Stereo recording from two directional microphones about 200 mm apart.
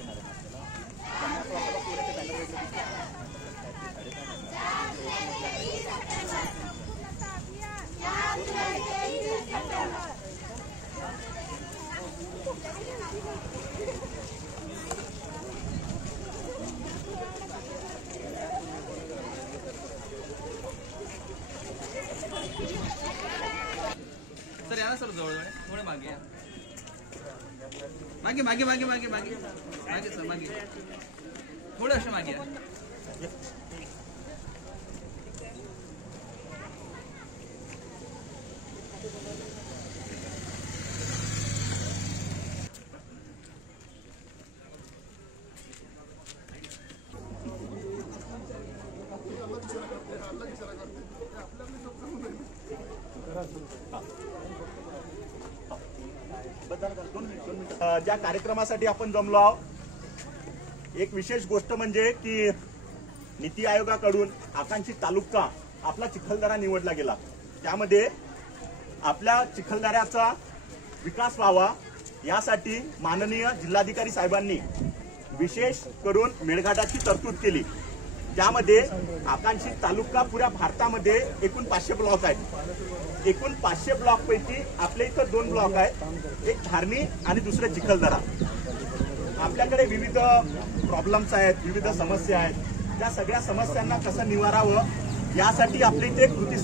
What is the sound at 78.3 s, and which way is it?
A man's voice, 10° left (ahead or behind).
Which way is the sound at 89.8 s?
15° left (ahead or behind).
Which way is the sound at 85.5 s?
15° left (ahead or behind).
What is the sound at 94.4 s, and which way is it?
Speech, 15° left (ahead or behind).